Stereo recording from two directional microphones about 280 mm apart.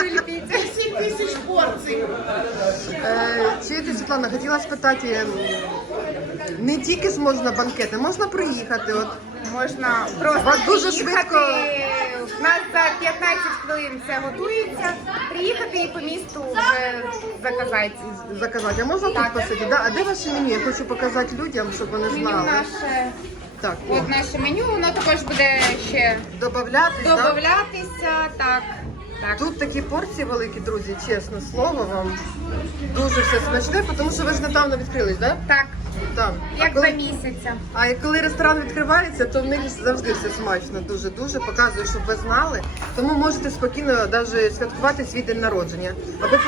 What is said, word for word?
десять тисяч порцій. Чуєте, Світлана, хотіла спитати, не тільки можна банкети, можна приїхати. От. Можна просто дуже швидко. У нас за п'ятнадцять хвилин все готується. Приїхати і по місту вже заказати. Заказати. А можна так. Тут посидіти? Да? А де ваше меню? Я хочу показати людям, щоб вони знали. Меню наше. Так, от наше меню, воно також буде ще добавлятись, добавлятися. Так? Так. Тут такі порції великі, друзі, чесне слово вам. Дуже все смачне, тому що ви ж недавно відкрились, так? Да? Так. Так. Як коли... за місяця. А коли ресторан відкривається, то в них завжди все смачно, дуже-дуже. Показую, щоб ви знали. Тому можете спокійно навіть святкувати свій день народження. Або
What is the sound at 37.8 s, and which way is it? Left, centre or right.
Speech, centre.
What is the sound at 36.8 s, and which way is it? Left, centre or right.
Speech, left.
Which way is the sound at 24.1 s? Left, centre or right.
Left.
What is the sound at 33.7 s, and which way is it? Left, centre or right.
Speech, centre.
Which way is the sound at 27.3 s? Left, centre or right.
Left.